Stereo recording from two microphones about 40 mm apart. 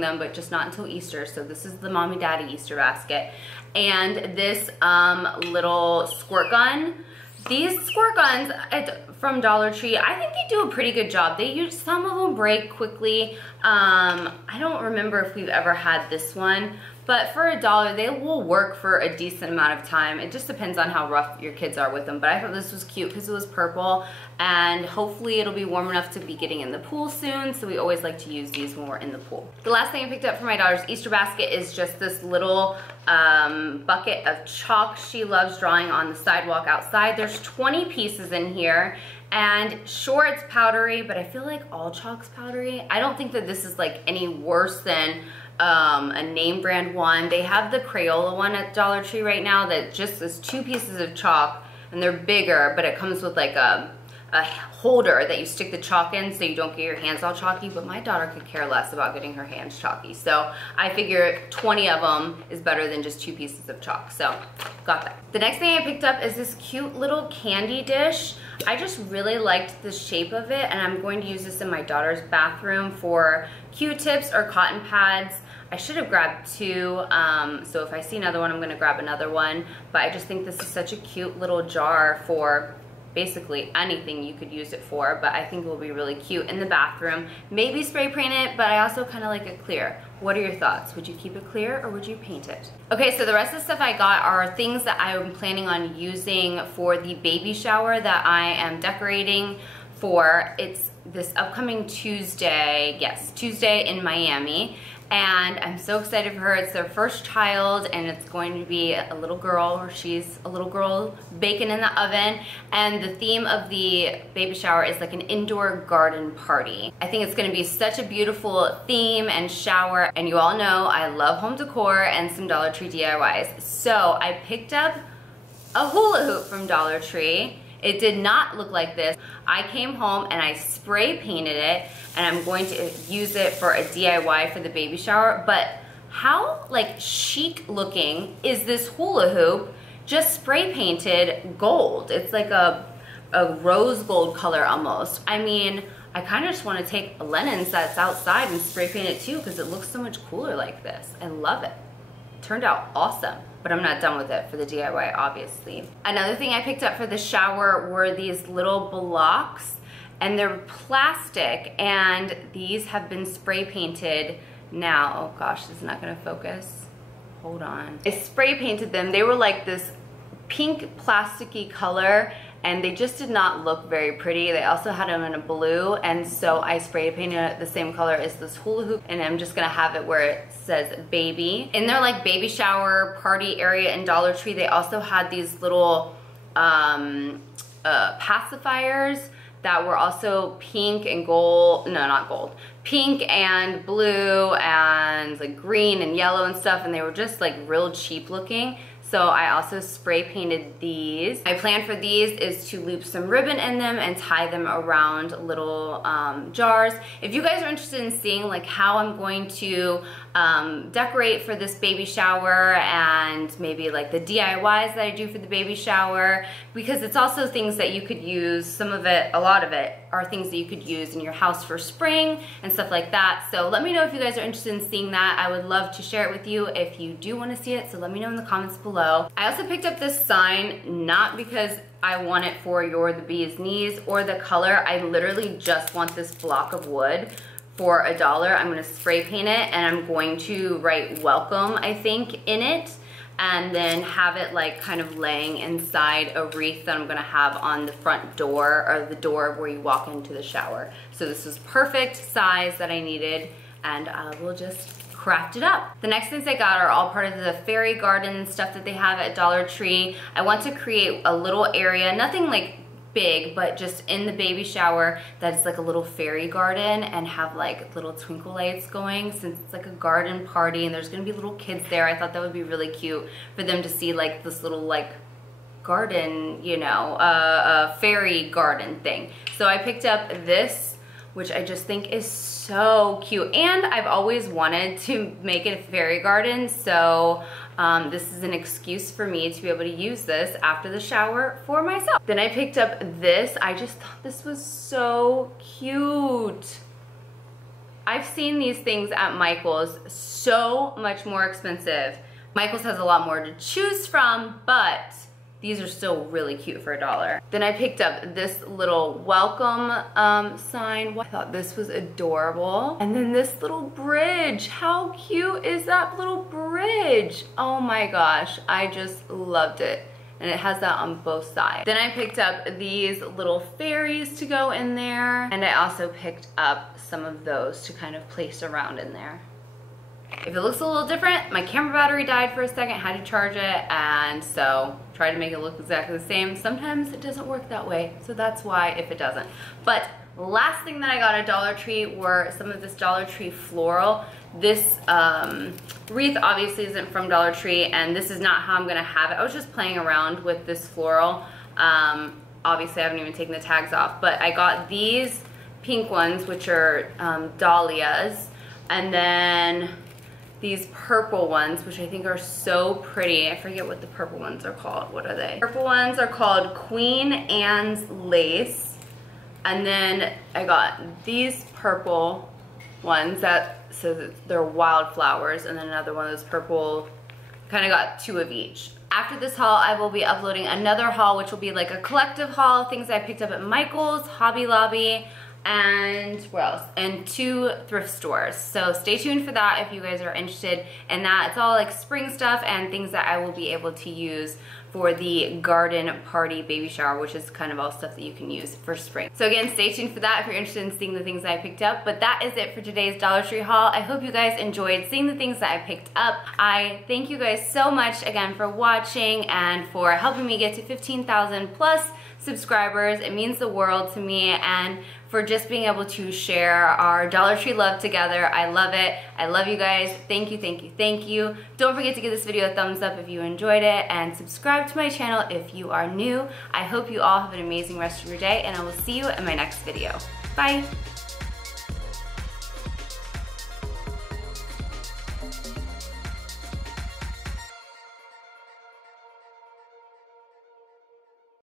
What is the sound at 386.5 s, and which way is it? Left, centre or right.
A woman's voice, centre.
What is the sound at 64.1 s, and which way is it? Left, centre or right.
Speech, centre.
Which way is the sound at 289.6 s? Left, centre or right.
Centre.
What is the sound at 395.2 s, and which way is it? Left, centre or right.
A woman's voice, centre.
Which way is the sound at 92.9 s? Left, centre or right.
Centre.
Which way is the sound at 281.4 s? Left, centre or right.
Centre.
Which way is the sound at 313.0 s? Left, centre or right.
Centre.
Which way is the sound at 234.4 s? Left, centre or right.
Right.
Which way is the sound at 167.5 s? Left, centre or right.
Centre.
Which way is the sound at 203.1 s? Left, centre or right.
Centre.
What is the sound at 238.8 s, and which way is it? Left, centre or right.
Speech, centre.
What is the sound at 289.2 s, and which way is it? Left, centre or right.
A woman's voice, right.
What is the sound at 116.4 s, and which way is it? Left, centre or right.
Speech, centre.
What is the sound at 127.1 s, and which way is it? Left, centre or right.
Speech, centre.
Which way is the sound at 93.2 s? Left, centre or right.
Centre.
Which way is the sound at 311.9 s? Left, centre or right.
Centre.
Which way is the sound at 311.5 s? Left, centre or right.
Right.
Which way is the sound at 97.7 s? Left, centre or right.
Right.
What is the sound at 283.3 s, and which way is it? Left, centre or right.
A woman's voice, centre.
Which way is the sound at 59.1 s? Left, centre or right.
Centre.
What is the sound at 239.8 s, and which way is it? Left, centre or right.
Speech, right.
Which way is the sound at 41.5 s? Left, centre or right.
Right.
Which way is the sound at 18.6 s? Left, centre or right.
Right.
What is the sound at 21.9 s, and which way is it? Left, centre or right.
A woman's voice, centre.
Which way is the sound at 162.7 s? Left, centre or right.
Centre.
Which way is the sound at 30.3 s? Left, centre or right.
Centre.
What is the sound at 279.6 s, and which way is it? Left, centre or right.
A woman's voice, centre.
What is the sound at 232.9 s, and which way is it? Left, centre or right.
Speech, centre.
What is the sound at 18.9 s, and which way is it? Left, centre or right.
A woman's voice, centre.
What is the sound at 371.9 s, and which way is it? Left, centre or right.
Speech, centre.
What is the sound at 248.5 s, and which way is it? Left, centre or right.
Speech, centre.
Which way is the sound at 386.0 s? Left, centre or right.
Right.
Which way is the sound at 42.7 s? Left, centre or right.
Centre.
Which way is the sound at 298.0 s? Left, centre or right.
Centre.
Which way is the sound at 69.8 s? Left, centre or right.
Centre.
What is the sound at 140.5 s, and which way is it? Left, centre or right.
A woman's voice, centre.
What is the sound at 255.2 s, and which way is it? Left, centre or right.
Speech, centre.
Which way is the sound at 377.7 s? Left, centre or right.
Centre.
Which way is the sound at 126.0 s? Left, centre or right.
Centre.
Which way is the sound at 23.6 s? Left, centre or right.
Centre.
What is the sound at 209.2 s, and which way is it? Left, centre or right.
A woman's voice, centre.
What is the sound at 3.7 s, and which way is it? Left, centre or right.
A woman's voice, centre.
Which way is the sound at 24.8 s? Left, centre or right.
Centre.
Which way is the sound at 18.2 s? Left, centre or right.
Right.